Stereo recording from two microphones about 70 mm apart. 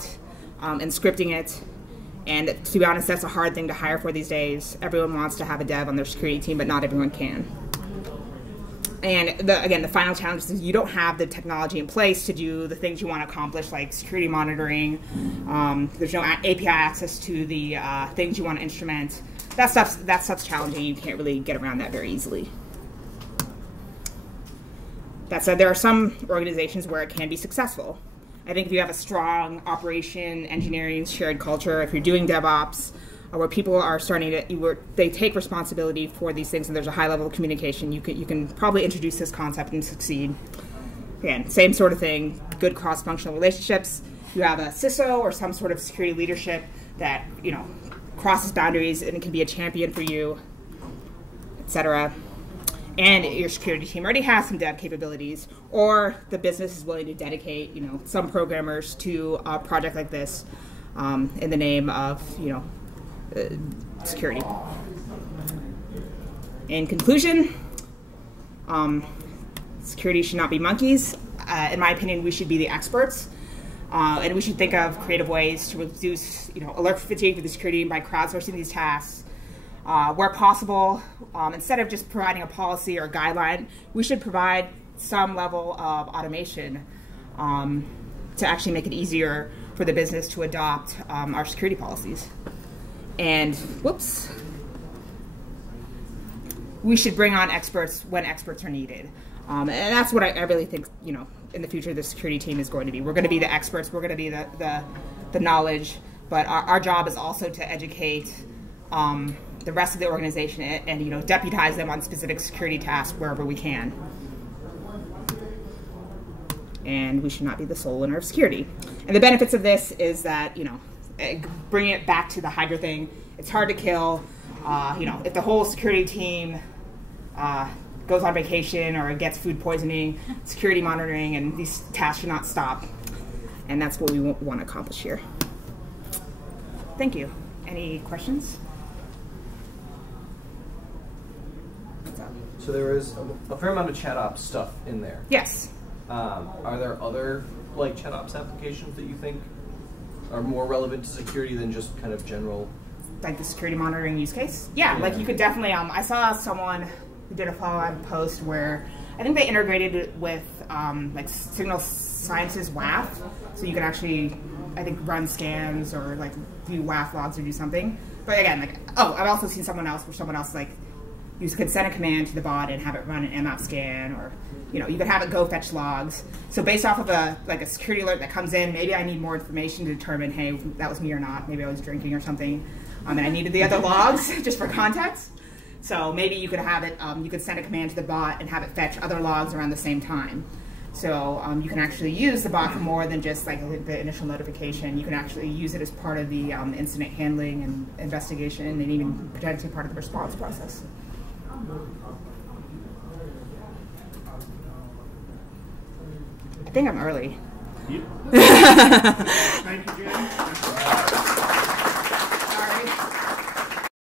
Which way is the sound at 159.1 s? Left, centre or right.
Centre.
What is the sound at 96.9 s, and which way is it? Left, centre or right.
A woman's voice, right.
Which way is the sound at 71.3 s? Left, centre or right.
Centre.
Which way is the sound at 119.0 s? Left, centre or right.
Centre.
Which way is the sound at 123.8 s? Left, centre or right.
Right.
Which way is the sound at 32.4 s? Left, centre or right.
Centre.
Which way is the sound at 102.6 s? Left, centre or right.
Centre.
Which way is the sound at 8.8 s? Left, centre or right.
Centre.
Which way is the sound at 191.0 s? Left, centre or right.
Right.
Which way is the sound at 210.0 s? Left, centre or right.
Right.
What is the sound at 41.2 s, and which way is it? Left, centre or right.
A woman's voice, centre.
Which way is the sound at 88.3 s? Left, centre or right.
Centre.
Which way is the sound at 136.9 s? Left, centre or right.
Centre.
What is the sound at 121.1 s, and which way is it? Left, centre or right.
A woman's voice, centre.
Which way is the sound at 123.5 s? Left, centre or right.
Centre.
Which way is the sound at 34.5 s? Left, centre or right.
Centre.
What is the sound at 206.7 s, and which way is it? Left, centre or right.
Speech, centre.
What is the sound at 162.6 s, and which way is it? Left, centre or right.
Speech, right.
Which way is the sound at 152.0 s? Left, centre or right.
Centre.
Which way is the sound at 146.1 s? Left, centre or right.
Left.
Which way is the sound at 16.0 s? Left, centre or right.
Centre.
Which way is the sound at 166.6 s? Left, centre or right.
Right.